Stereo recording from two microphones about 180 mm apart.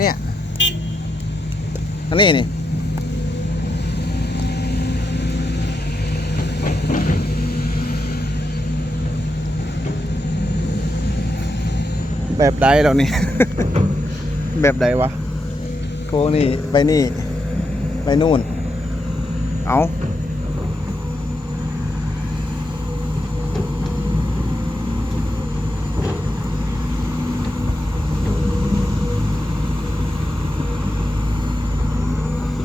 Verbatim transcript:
เนี่ยตรงนี้นี่แบบใดเรานี่ แบบใดวะโค้งนี่ไปนี่ไปนู่นเอา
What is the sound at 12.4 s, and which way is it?
Speech, 20° right (ahead or behind).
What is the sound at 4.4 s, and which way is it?
Vehicle, 65° left (ahead or behind).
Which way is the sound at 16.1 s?
20° left (ahead or behind).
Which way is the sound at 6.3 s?
60° left (ahead or behind).